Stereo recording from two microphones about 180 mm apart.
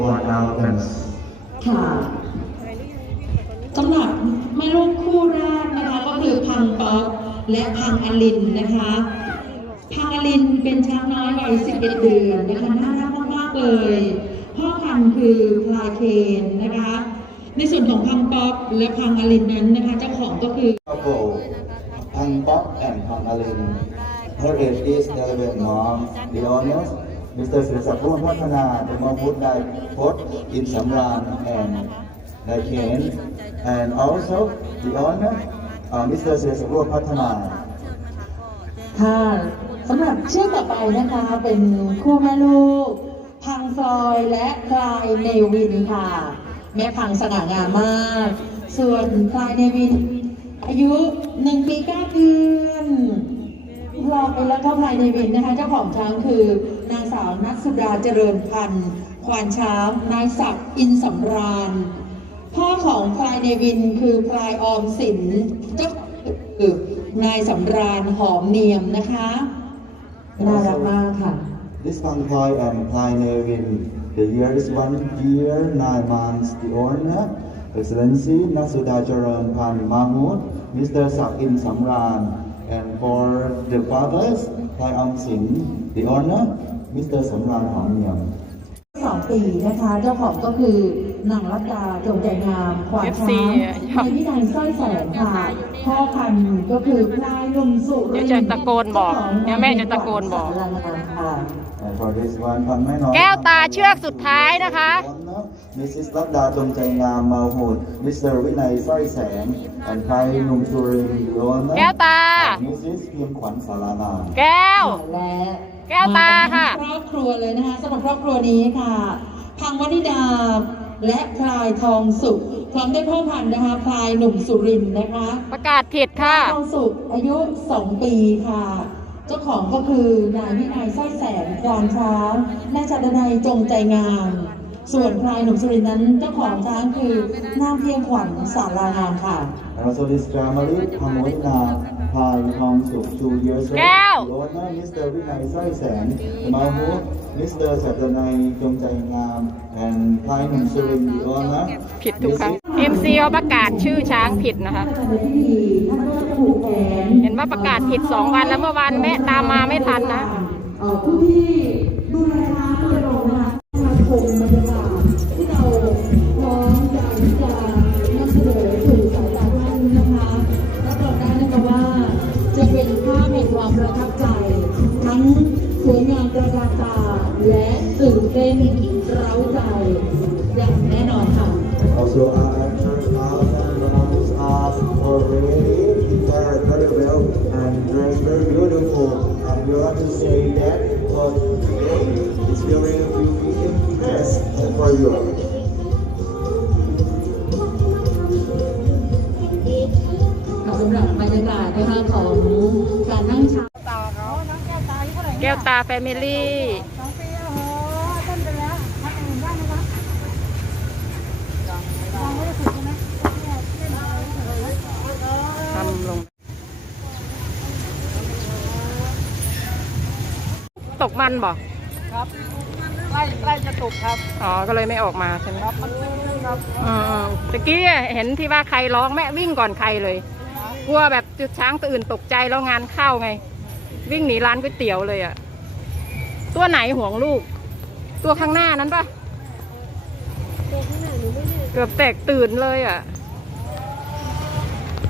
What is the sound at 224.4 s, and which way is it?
Speech, 15° right (ahead or behind).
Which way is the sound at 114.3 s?
Centre (ahead or behind).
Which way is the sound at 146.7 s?
60° right (ahead or behind).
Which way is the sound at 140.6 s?
65° right (ahead or behind).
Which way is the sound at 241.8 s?
10° right (ahead or behind).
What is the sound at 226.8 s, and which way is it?
Speech, 20° right (ahead or behind).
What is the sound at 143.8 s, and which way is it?
A woman's voice, 5° left (ahead or behind).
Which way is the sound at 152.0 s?
5° right (ahead or behind).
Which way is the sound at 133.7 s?
40° left (ahead or behind).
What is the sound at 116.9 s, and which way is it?
A woman's voice, 30° left (ahead or behind).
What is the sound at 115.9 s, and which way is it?
Speech, 5° left (ahead or behind).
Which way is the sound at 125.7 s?
Centre (ahead or behind).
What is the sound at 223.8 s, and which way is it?
Speech, centre (ahead or behind).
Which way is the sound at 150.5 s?
55° right (ahead or behind).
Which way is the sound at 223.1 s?
15° right (ahead or behind).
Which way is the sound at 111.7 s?
Centre (ahead or behind).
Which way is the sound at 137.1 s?
60° right (ahead or behind).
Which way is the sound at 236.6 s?
Centre (ahead or behind).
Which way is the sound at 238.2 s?
20° right (ahead or behind).